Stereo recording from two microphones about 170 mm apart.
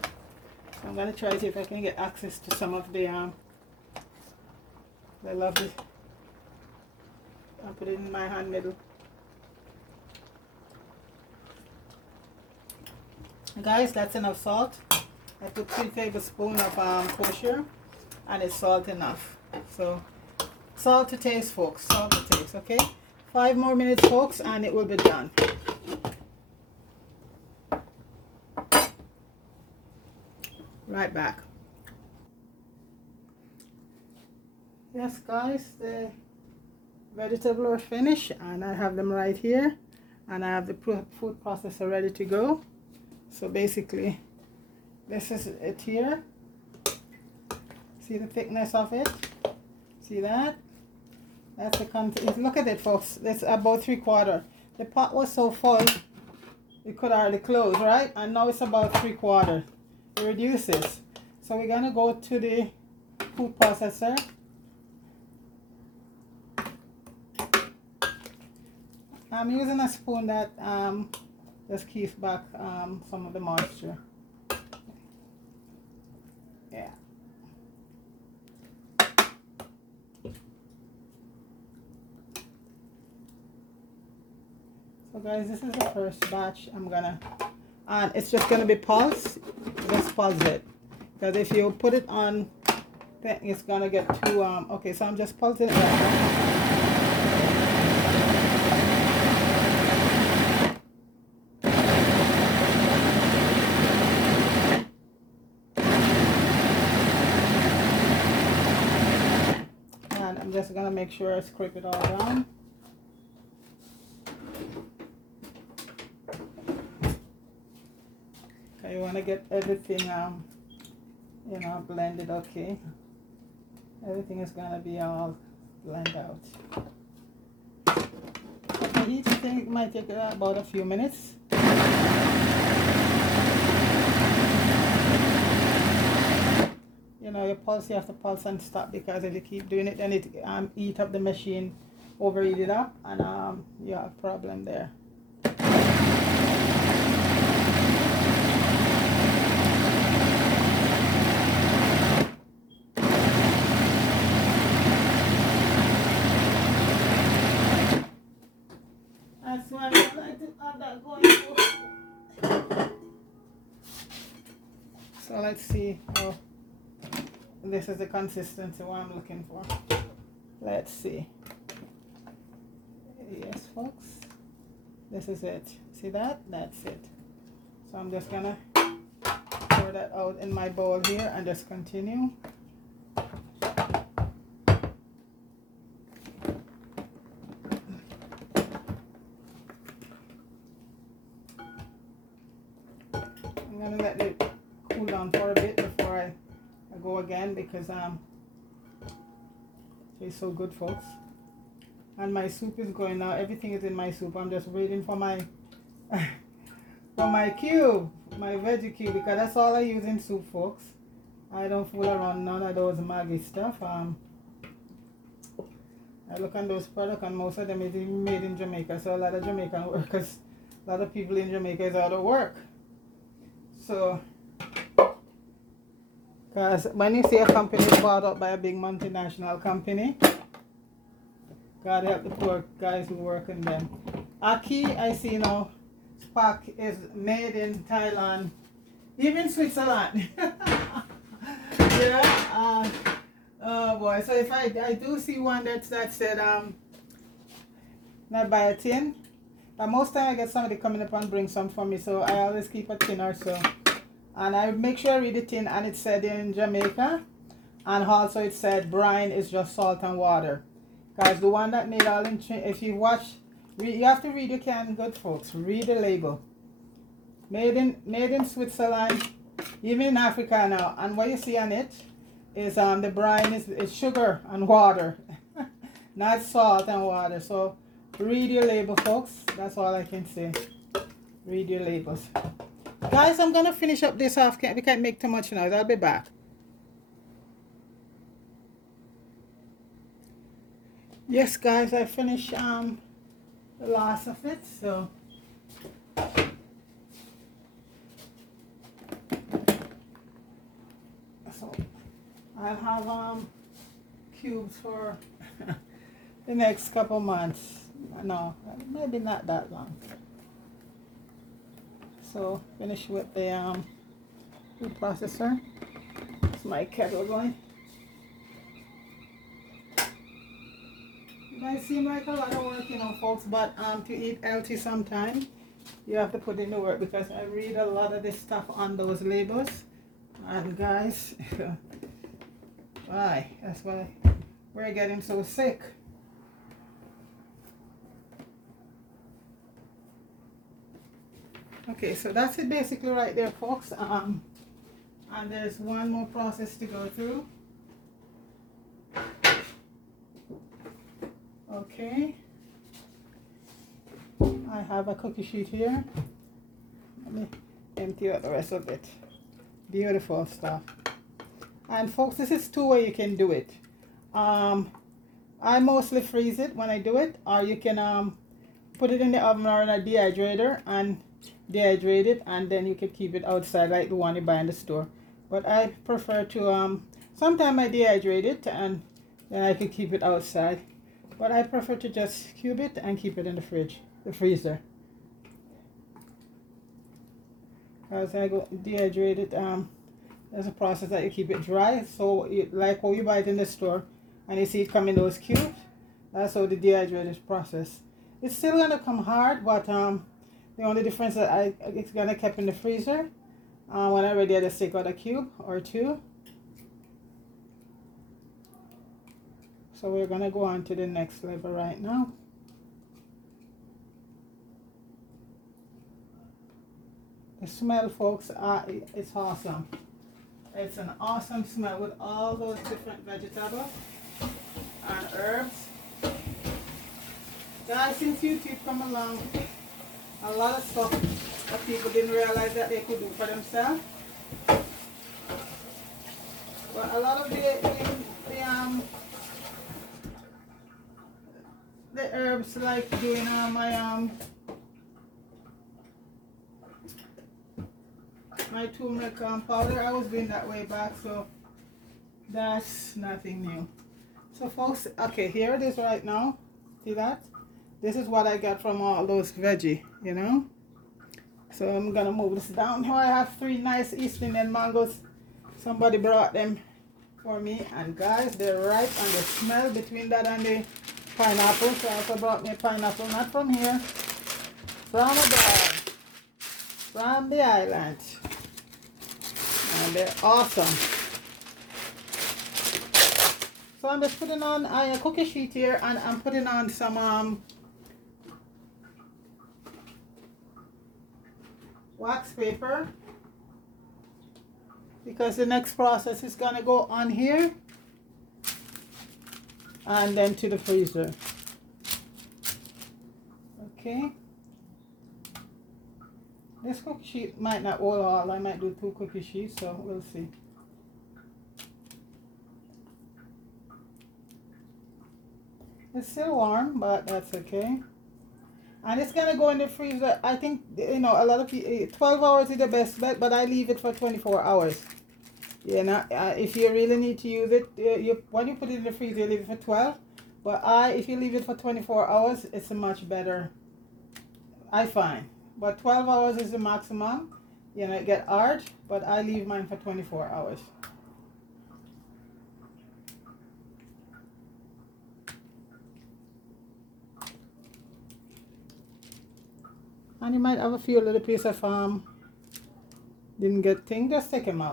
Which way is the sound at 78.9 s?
20° right (ahead or behind).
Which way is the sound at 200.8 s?
45° left (ahead or behind).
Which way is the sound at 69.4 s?
40° left (ahead or behind).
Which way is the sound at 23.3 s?
55° left (ahead or behind).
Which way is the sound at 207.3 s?
50° left (ahead or behind).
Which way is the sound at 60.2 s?
40° left (ahead or behind).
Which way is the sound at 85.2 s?
40° left (ahead or behind).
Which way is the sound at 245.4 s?
75° left (ahead or behind).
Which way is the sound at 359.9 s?
50° left (ahead or behind).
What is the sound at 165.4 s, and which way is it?
Speech, 65° left (ahead or behind).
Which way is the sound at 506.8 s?
40° left (ahead or behind).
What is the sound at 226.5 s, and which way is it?
Speech, 35° left (ahead or behind).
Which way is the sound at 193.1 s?
40° left (ahead or behind).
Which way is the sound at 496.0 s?
25° left (ahead or behind).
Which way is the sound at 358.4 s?
45° left (ahead or behind).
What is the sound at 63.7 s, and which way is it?
Speech, 40° left (ahead or behind).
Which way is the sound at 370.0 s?
45° left (ahead or behind).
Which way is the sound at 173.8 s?
25° left (ahead or behind).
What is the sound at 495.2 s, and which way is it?
Speech, centre (ahead or behind).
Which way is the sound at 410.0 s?
40° left (ahead or behind).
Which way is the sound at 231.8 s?
45° left (ahead or behind).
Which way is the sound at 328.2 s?
80° right.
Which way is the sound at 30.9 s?
65° left (ahead or behind).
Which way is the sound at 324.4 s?
70° left (ahead or behind).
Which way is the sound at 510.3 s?
45° left (ahead or behind).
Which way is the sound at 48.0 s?
50° left (ahead or behind).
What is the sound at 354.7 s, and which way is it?
A woman's voice, 35° left (ahead or behind).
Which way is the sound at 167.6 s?
40° left (ahead or behind).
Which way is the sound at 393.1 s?
45° left (ahead or behind).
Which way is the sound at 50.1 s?
50° left (ahead or behind).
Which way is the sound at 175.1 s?
40° left (ahead or behind).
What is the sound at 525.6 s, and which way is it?
Crumpling, 15° left (ahead or behind).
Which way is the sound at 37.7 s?
Centre (ahead or behind).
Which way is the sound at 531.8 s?
35° left (ahead or behind).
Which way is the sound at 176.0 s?
45° left (ahead or behind).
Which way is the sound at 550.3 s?
30° left (ahead or behind).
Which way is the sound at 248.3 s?
40° left (ahead or behind).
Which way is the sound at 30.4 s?
70° left (ahead or behind).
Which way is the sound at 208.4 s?
50° left (ahead or behind).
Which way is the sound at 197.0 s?
50° left (ahead or behind).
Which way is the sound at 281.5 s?
40° left (ahead or behind).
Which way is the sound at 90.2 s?
40° left (ahead or behind).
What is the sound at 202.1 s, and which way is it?
Speech, 50° left (ahead or behind).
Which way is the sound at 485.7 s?
55° left (ahead or behind).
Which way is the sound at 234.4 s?
40° left (ahead or behind).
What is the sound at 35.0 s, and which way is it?
A woman's voice, 10° right (ahead or behind).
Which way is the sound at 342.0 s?
55° right (ahead or behind).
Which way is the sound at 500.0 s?
35° left (ahead or behind).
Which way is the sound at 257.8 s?
35° left (ahead or behind).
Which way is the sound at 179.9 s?
50° left (ahead or behind).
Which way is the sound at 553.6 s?
30° left (ahead or behind).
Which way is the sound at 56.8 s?
40° left (ahead or behind).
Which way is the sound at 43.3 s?
45° left (ahead or behind).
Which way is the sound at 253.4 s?
20° right (ahead or behind).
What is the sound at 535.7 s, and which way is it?
Speech, 40° left (ahead or behind).